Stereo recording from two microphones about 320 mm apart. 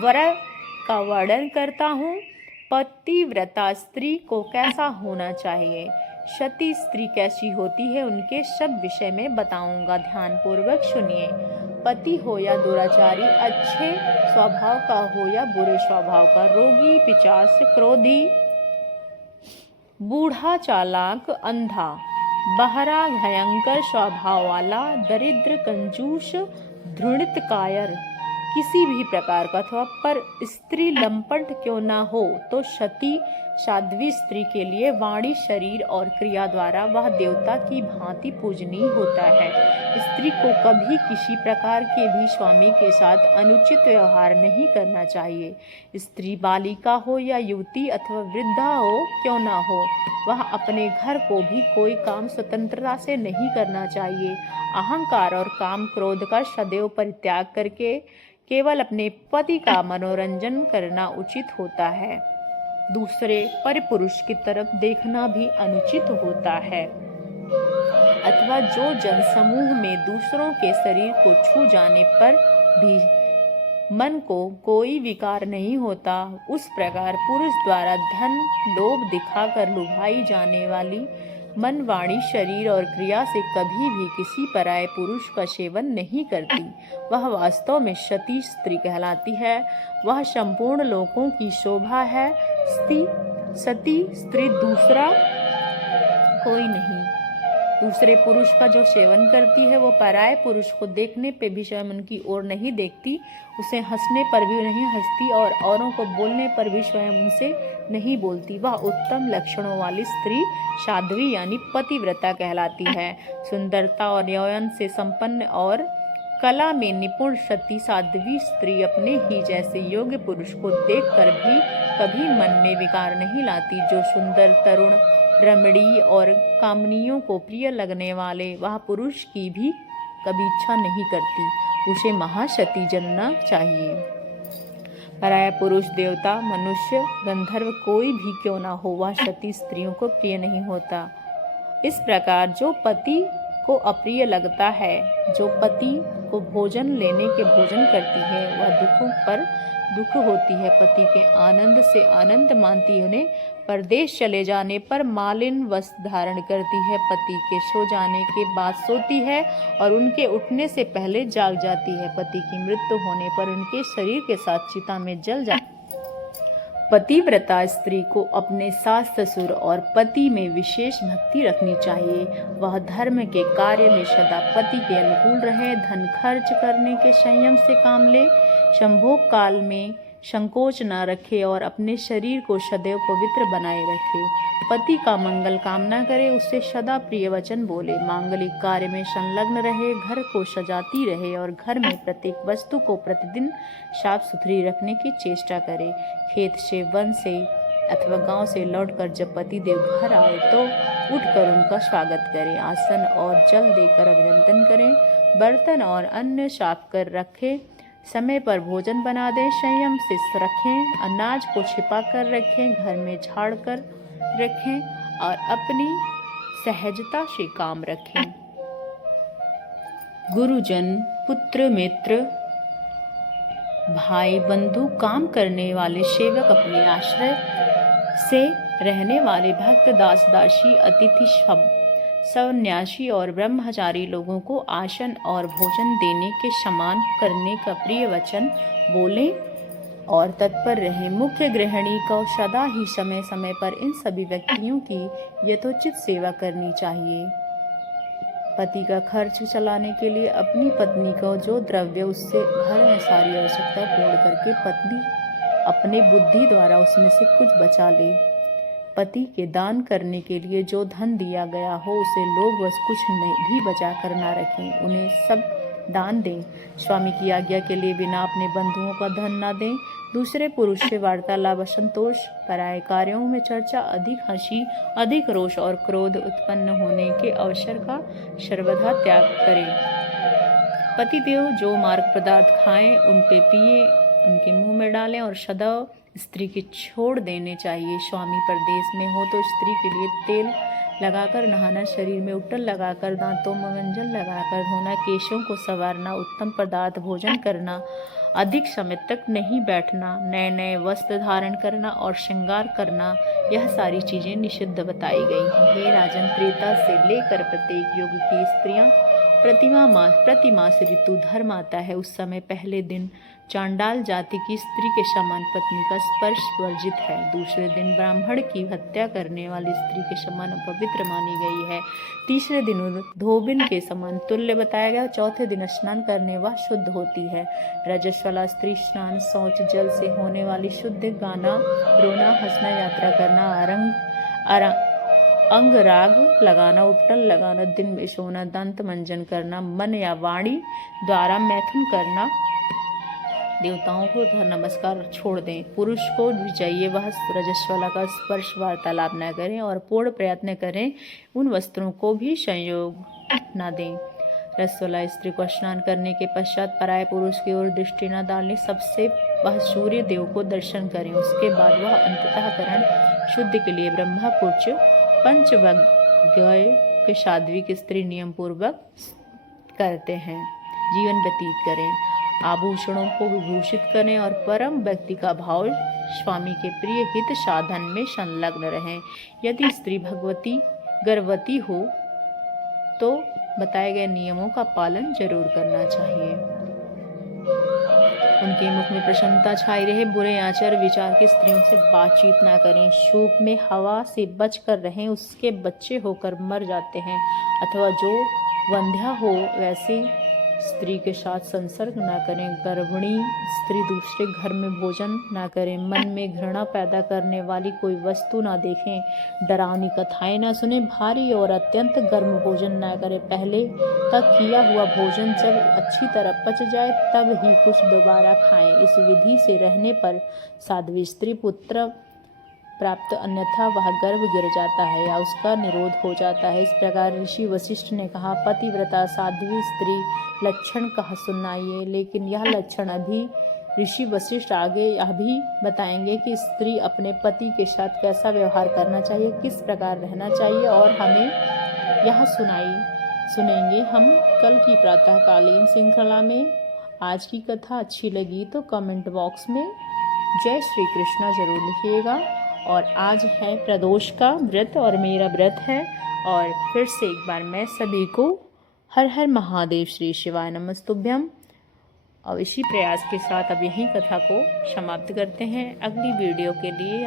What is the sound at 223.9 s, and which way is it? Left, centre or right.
Speech, centre.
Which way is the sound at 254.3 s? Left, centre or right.
Centre.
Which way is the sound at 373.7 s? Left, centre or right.
Centre.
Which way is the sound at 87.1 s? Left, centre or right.
Centre.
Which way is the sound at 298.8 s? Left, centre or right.
Centre.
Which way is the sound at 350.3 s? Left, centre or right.
Centre.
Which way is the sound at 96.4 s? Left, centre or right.
Centre.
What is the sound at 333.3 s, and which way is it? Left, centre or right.
Speech, centre.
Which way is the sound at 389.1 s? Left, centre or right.
Centre.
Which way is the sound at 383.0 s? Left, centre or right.
Centre.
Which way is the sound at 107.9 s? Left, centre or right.
Centre.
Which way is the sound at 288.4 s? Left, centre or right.
Centre.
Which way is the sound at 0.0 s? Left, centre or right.
Centre.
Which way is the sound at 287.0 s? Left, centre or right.
Centre.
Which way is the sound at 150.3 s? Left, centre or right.
Centre.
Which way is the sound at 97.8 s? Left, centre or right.
Centre.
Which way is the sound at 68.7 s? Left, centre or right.
Centre.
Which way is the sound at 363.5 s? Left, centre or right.
Centre.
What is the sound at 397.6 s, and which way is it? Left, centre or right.
Speech, centre.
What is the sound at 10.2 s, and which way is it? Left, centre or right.
A woman's voice, centre.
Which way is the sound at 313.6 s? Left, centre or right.
Centre.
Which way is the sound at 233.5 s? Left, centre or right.
Centre.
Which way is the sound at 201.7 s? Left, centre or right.
Centre.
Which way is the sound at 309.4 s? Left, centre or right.
Centre.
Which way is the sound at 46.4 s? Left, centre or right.
Centre.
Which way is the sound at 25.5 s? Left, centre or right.
Centre.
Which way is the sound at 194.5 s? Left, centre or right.
Centre.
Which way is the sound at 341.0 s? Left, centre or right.
Centre.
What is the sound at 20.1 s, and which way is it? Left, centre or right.
Speech, centre.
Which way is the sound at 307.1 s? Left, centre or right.
Centre.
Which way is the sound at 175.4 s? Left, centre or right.
Centre.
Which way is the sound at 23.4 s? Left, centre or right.
Centre.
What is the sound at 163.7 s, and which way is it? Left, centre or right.
A woman's voice, centre.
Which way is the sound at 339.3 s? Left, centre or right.
Centre.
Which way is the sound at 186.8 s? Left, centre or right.
Centre.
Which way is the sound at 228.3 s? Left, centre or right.
Centre.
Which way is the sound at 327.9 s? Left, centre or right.
Centre.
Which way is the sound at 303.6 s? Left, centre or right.
Centre.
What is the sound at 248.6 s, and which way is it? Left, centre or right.
A woman's voice, centre.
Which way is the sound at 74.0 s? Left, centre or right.
Centre.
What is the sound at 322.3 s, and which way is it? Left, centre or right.
Speech, centre.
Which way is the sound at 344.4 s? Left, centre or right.
Centre.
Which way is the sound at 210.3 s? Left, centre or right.
Centre.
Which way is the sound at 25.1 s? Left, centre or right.
Right.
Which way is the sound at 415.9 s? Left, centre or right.
Centre.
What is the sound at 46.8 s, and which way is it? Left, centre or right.
Speech, centre.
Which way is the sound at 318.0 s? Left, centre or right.
Centre.